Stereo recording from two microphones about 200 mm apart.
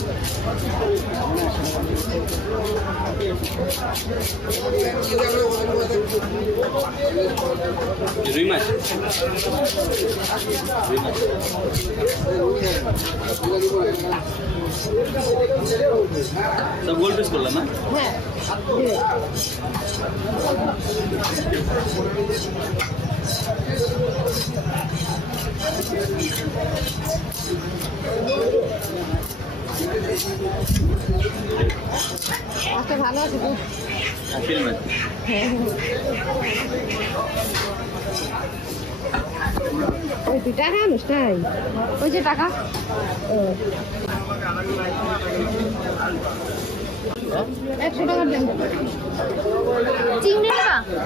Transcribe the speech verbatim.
রুই মাছ রুই মাছ সব গোল পিস করলাম না হ্যাঁ আচ্ছা ভালো আছে তো ফিল্ম ওই তুই টাকা আনিস নাই ওই যে টাকা একশো টাকা দেন চিংড়ি টাকা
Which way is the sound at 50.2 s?
5° left (ahead or behind).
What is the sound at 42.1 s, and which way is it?
Speech, 10° left (ahead or behind).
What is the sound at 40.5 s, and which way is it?
A woman's voice, 45° left (ahead or behind).